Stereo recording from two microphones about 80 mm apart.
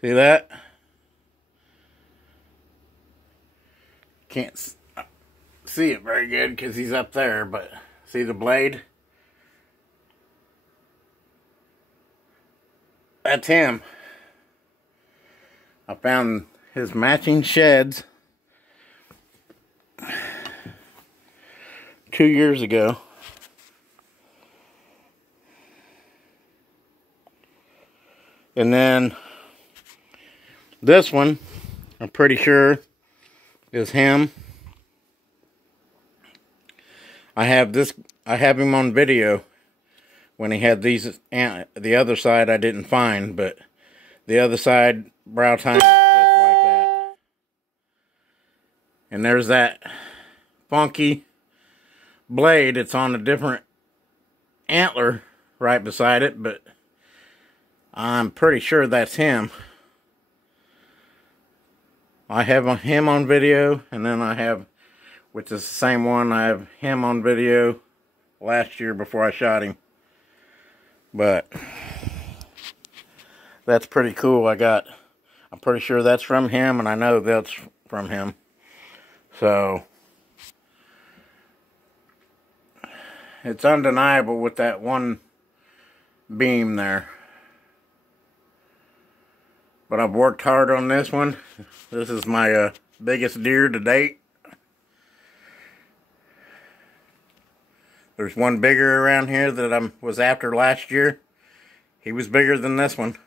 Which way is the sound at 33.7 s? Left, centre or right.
Centre.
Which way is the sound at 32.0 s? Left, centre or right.
Centre.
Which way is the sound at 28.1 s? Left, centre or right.
Centre.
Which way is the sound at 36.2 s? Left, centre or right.
Centre.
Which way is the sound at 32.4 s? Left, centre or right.
Left.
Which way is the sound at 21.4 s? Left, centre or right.
Centre.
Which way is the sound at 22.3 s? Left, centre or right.
Centre.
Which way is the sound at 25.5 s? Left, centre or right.
Centre.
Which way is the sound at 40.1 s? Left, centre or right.
Centre.